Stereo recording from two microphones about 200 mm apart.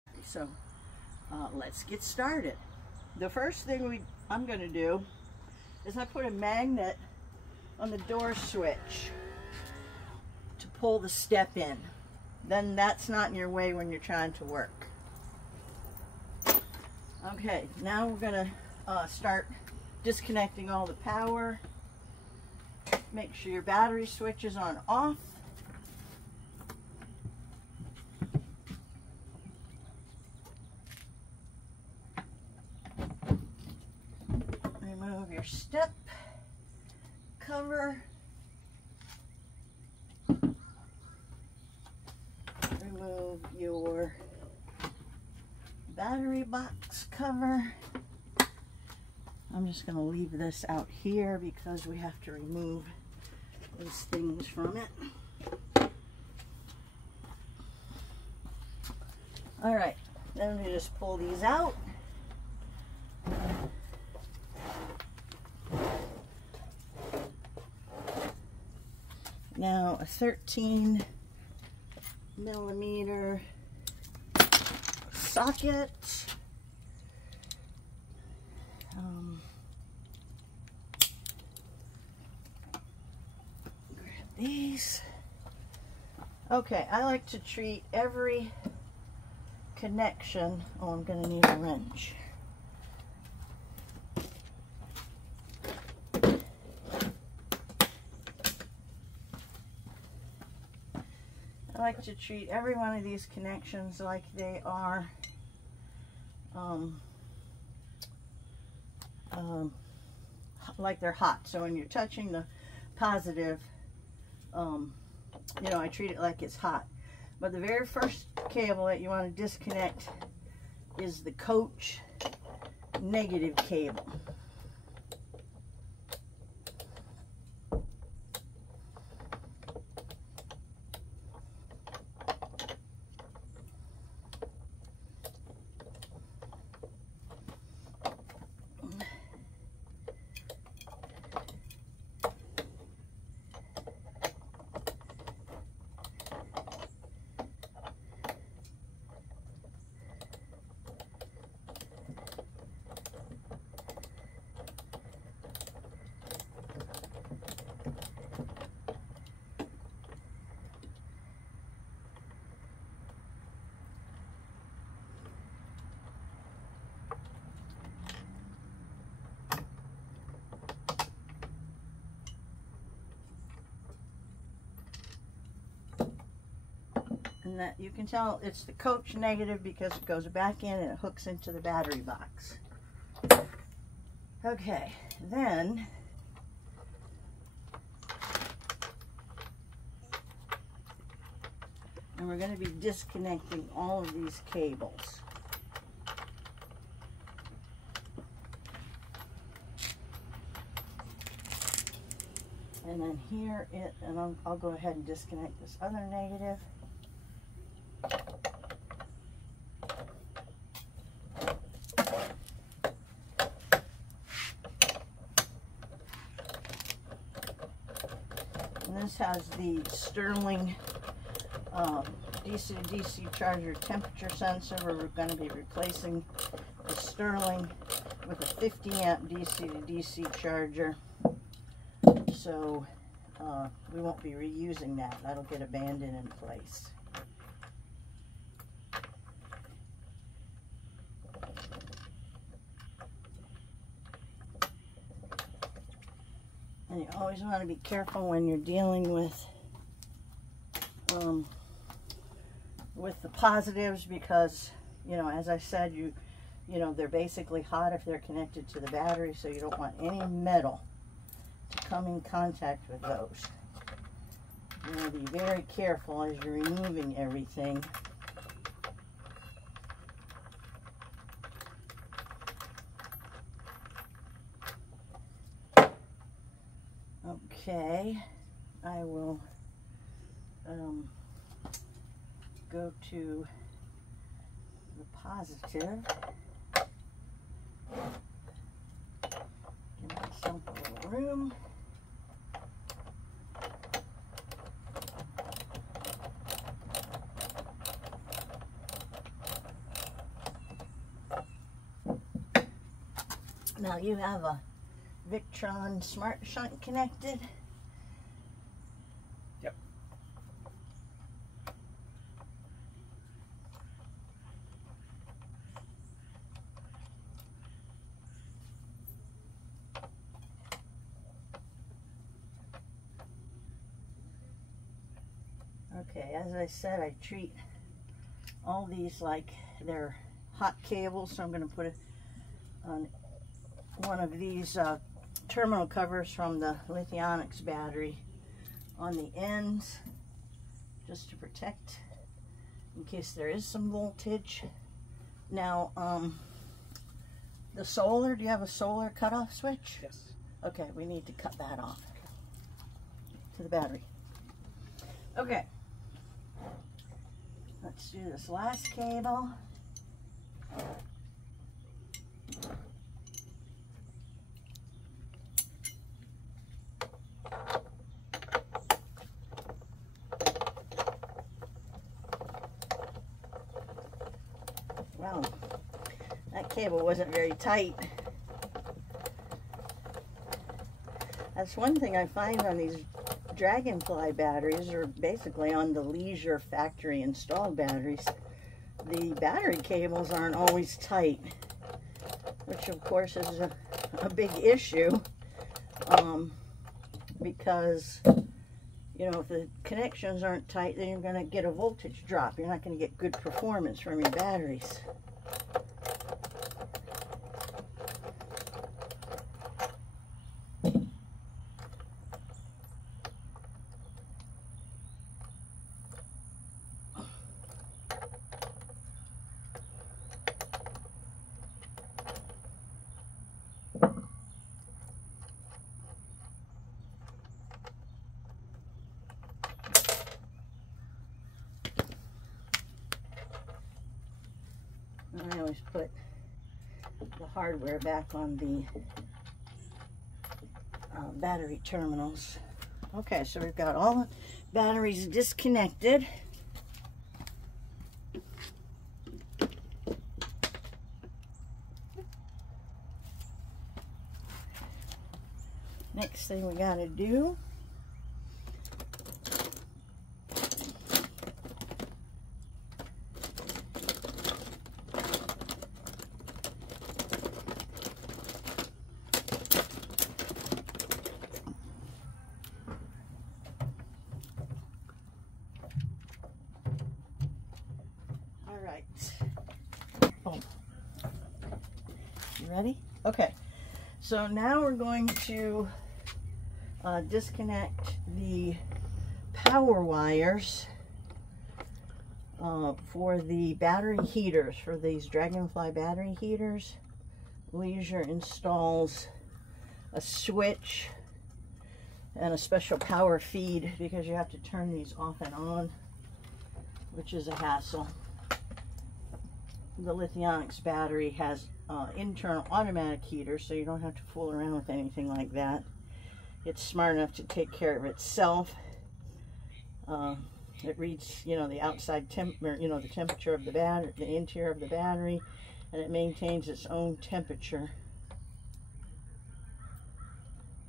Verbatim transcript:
So uh, let's get started. The first thing we I'm going to do is I put a magnet on the door switch to pull the step in. Then that's not in your way when you're trying to work. Okay, now we're going to uh, start disconnecting all the power. Make sure your battery switch is on off. Remove your step cover. Remove your battery box cover. I'm just going to leave this out here because we have to remove those things from it. All right, then we just pull these out. Now a thirteen millimeter socket. Um, grab these. Okay, I like to treat every connection. Oh, I'm going to need a wrench. I like to treat every one of these connections like they are um, um, like they're hot. So when you're touching the positive, um, you know, I treat it like it's hot. But the very first cable that you want to disconnect is the coach negative cable. And that you can tell it's the coach negative because it goes back in and it hooks into the battery box. Okay, then and we're going to be disconnecting all of these cables. And then here it, and I'll, I'll go ahead and disconnect this other negative. And this has the Sterling um, D C to D C charger temperature sensor, where we're going to be replacing the Sterling with a fifty amp D C to D C charger. So uh, we won't be reusing that. That'll get abandoned in place. And you always want to be careful when you're dealing with um, with the positives, because, you know, as I said, you you know, they're basically hot if they're connected to the battery, so you don't want any metal to come in contact with those. You want to be very careful as you're removing everything. Okay, I will um, go to the positive. Give myself a little room. Now you have a Victron Smart Shunt connected. Yep. Okay, as I said, I treat all these like they're hot cables, so I'm going to put it on one of these uh, terminal covers from the Lithionics battery on the ends, just to protect in case there is some voltage. Now, um, the solar, do you have a solar cutoff switch? Yes. Okay, we need to cut that off to the battery. Okay, let's do this last cable. Well, that cable wasn't very tight. That's one thing I find on these Dragonfly batteries, or basically on the Leisure factory installed batteries. The battery cables aren't always tight, which of course is a, a big issue, um, because you know, if the connections aren't tight, then you're going to get a voltage drop. You're not going to get good performance from your batteries. I always put the hardware back on the uh, battery terminals. Okay, so we've got all the batteries disconnected. Next thing we got to do ready? Okay, so now we're going to uh, disconnect the power wires uh, for the battery heaters, for these Dragonfly battery heaters. Leisure installs a switch and a special power feed because you have to turn these off and on, which is a hassle. The Lithionics battery has uh, internal automatic heaters, so you don't have to fool around with anything like that. It's smart enough to take care of itself. Uh, it reads, you know, the outside temp, or, you know, the temperature of the battery, the interior of the battery, and it maintains its own temperature.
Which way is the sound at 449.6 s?
30° left (ahead or behind).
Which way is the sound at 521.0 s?
Centre (ahead or behind).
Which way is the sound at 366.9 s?
Centre (ahead or behind).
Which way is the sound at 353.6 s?
10° left (ahead or behind).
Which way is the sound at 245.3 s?
5° left (ahead or behind).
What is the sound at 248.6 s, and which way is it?
Speech, 25° left (ahead or behind).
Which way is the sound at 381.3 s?
15° right (ahead or behind).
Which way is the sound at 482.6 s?
30° left (ahead or behind).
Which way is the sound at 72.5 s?
35° left (ahead or behind).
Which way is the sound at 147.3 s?
5° right (ahead or behind).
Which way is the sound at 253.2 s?
5° left (ahead or behind).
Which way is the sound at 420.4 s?
5° right (ahead or behind).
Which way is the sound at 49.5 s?
25° left (ahead or behind).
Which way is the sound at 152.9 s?
5° right (ahead or behind).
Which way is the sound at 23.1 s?
5° left (ahead or behind).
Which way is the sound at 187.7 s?
10° right (ahead or behind).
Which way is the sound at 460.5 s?
25° left (ahead or behind).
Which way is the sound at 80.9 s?
65° left (ahead or behind).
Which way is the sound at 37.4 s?
Centre (ahead or behind).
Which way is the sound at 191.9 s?
Centre (ahead or behind).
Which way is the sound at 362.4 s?
Centre (ahead or behind).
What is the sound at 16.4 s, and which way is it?
Speech, 15° left (ahead or behind).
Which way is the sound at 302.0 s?
Centre (ahead or behind).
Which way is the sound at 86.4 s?
20° left (ahead or behind).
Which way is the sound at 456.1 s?
35° left (ahead or behind).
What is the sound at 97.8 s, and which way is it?
Typewriter, 25° left (ahead or behind).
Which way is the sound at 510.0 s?
Centre (ahead or behind).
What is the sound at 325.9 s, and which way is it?
Speech, centre (ahead or behind).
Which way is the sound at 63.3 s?
10° right (ahead or behind).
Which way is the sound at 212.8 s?
5° left (ahead or behind).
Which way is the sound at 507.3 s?
Centre (ahead or behind).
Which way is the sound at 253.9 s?
5° left (ahead or behind).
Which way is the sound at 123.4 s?
5° right (ahead or behind).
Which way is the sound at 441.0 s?
5° right (ahead or behind).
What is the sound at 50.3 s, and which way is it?
Speech, centre (ahead or behind).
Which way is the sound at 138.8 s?
Centre (ahead or behind).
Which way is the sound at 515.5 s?
35° right (ahead or behind).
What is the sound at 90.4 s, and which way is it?
Speech, 15° left (ahead or behind).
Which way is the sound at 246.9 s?
Centre (ahead or behind).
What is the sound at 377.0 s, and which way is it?
Speech, 15° right (ahead or behind).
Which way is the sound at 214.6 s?
5° left (ahead or behind).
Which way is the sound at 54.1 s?
10° left (ahead or behind).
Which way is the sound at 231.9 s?
5° left (ahead or behind).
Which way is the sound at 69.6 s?
40° left (ahead or behind).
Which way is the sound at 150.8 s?
5° right (ahead or behind).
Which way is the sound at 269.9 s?
5° left (ahead or behind).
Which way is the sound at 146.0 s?
5° right (ahead or behind).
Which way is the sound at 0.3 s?
10° left (ahead or behind).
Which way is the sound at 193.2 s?
10° right (ahead or behind).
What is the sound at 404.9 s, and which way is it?
Mechanisms, 5° right (ahead or behind).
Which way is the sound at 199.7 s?
25° right (ahead or behind).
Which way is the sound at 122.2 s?
5° right (ahead or behind).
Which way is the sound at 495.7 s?
45° right (ahead or behind).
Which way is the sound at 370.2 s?
10° right (ahead or behind).